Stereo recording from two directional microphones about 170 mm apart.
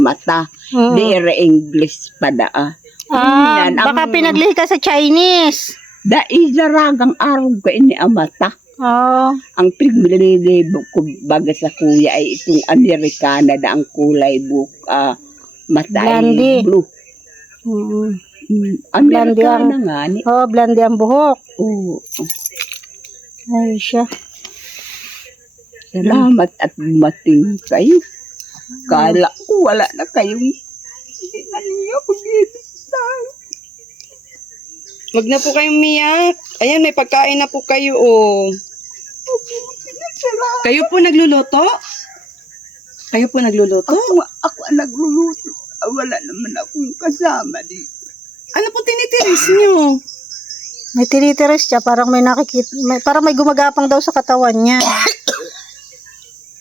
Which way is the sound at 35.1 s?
60° left (ahead or behind).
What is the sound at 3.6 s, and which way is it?
Speech, 15° left (ahead or behind).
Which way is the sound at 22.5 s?
90° left.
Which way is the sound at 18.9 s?
15° left (ahead or behind).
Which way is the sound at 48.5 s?
55° left (ahead or behind).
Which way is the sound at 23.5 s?
Centre (ahead or behind).